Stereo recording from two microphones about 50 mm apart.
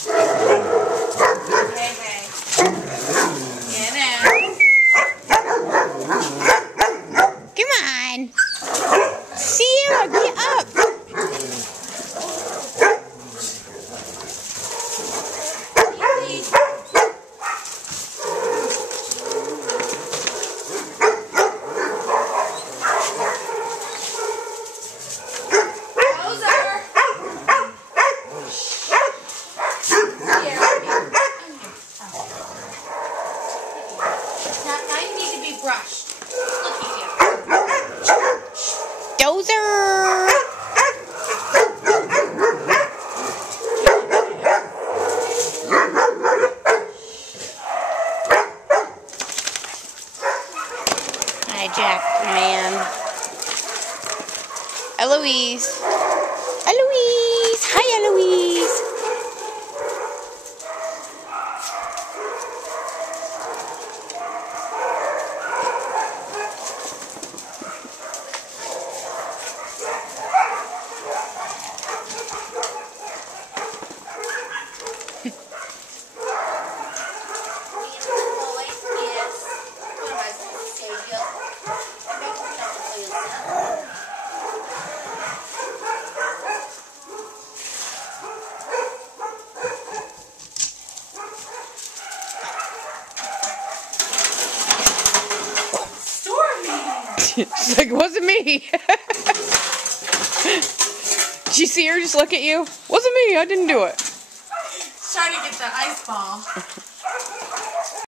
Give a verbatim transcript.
Hey, hey. Get out. Come on. Sierra, get up. Brushed. Look at you. Dozer. Hi, Jack, man. Eloise. Eloise. Hi, Eloise. She's like, it wasn't me. Did you see her just look at you? Wasn't me, I didn't do it. She's trying to get the ice ball.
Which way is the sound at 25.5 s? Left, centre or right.
Centre.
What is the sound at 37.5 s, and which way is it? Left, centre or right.
Dog, right.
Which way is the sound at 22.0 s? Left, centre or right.
Right.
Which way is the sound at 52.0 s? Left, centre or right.
Right.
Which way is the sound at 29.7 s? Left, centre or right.
Right.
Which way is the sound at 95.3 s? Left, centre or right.
Right.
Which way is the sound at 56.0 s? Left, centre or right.
Right.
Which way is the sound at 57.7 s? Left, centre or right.
Left.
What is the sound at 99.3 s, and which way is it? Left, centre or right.
Dog, right.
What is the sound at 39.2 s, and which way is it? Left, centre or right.
Dog, centre.